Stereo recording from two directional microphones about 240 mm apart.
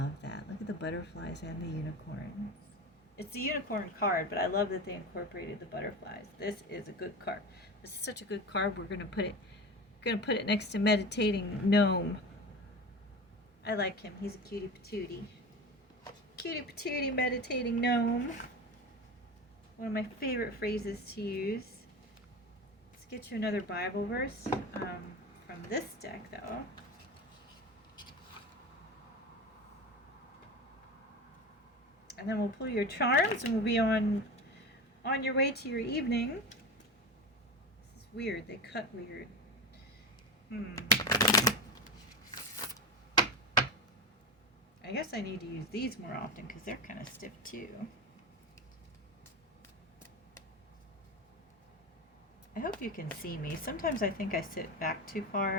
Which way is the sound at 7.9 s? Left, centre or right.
Left.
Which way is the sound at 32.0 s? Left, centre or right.
Left.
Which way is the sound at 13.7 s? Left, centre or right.
Left.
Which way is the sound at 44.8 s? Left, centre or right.
Left.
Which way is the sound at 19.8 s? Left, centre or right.
Left.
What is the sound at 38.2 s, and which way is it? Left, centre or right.
A woman's voice, left.